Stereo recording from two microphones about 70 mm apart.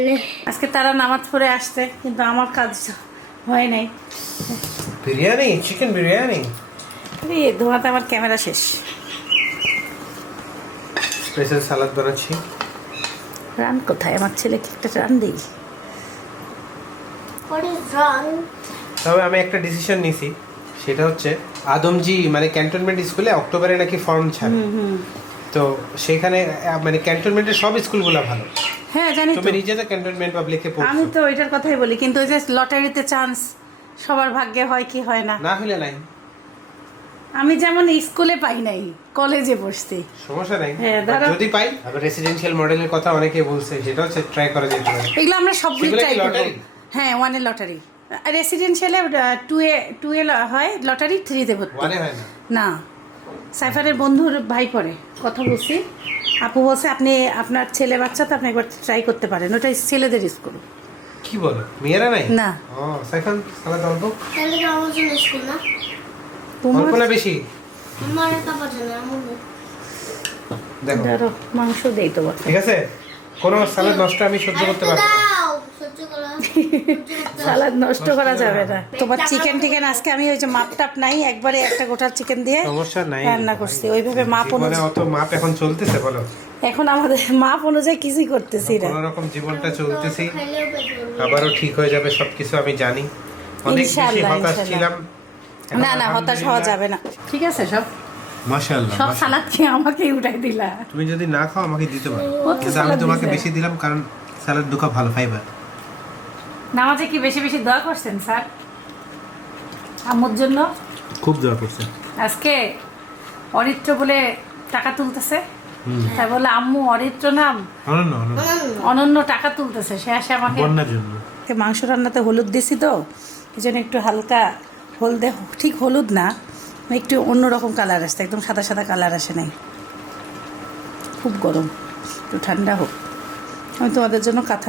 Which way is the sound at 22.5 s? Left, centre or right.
Centre.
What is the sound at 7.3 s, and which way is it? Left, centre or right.
Speech, centre.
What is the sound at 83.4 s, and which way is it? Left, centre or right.
Speech, right.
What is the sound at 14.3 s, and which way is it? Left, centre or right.
Speech, right.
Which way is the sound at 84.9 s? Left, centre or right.
Centre.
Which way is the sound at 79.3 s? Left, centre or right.
Right.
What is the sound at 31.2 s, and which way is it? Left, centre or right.
A woman's voice, right.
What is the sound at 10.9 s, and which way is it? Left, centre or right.
Cutlery, left.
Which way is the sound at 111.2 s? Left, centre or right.
Left.